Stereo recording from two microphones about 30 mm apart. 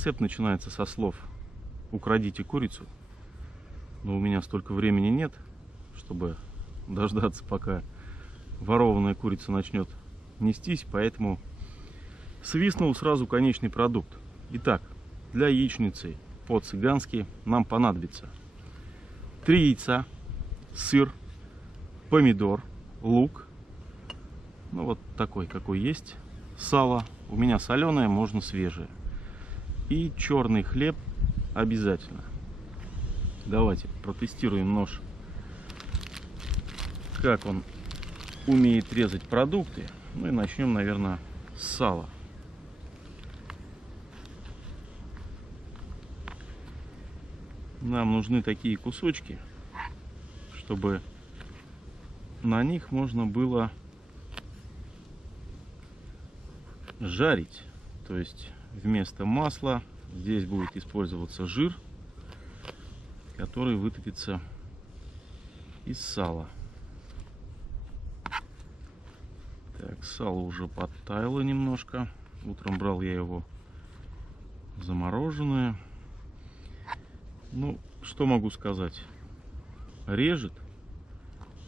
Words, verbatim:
Рецепт начинается со слов «украдите курицу», но у меня столько времени нет, чтобы дождаться, пока ворованная курица начнет нестись, поэтому свистнул сразу конечный продукт. Итак, для яичницы по-цыгански нам понадобится три яйца, сыр, помидор, лук, ну вот такой, какой есть, сало, у меня соленое, можно свежее, и черный хлеб обязательно. Давайте протестируем нож, как он умеет резать продукты. Ну и начнем, наверное, с сала. Нам нужны такие кусочки, чтобы на них можно было жарить. То есть вместо масла здесь будет использоваться жир, который вытопится из сала. Так, сало уже подтаяло немножко. Утром брал я его замороженное. Ну, что могу сказать? Режет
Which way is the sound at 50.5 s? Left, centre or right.
Right.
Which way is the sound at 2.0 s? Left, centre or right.
Right.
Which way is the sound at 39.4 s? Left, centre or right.
Right.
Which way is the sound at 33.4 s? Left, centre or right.
Right.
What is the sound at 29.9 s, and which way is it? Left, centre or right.
Speech, right.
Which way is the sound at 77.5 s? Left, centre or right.
Right.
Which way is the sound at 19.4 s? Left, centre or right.
Right.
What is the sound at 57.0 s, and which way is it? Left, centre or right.
Speech, right.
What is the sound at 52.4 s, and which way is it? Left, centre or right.
Speech, right.